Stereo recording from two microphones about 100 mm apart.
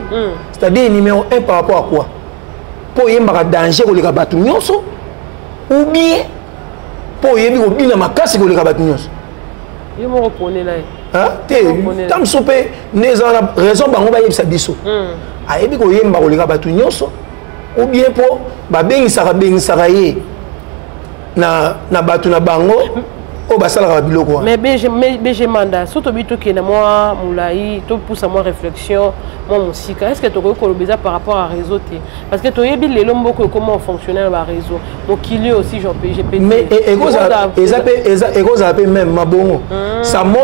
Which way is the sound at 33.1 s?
50° right (ahead or behind).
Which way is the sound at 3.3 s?
Centre (ahead or behind).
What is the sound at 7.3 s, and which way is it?
A man's voice, 5° left (ahead or behind).